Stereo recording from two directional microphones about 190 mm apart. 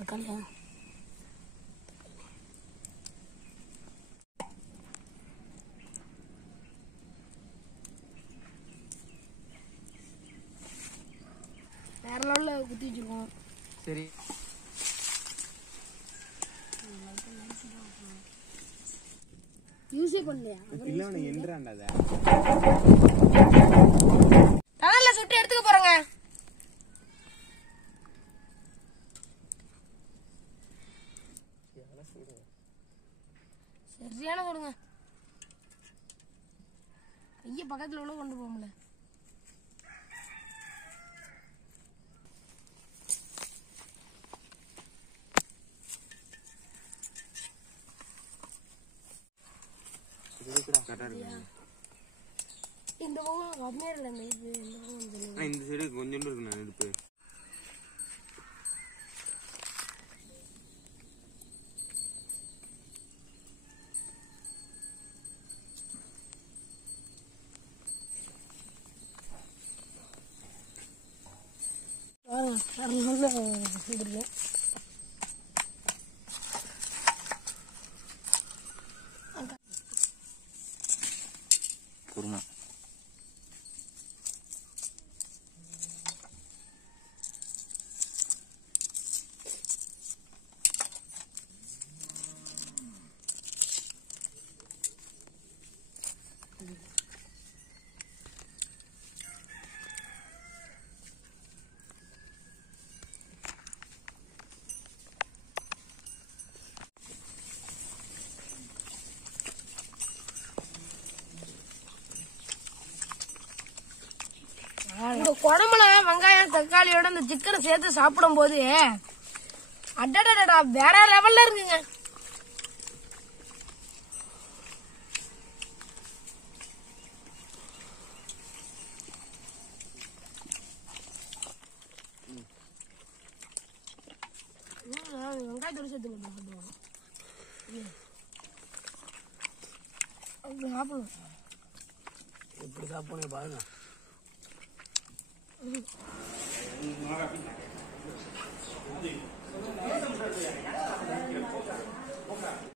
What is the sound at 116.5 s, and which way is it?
A woman's voice, 5° left (ahead or behind).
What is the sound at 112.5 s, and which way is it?
Pig, 5° left (ahead or behind).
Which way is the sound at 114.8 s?
Centre (ahead or behind).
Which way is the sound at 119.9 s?
5° left (ahead or behind).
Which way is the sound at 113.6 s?
5° left (ahead or behind).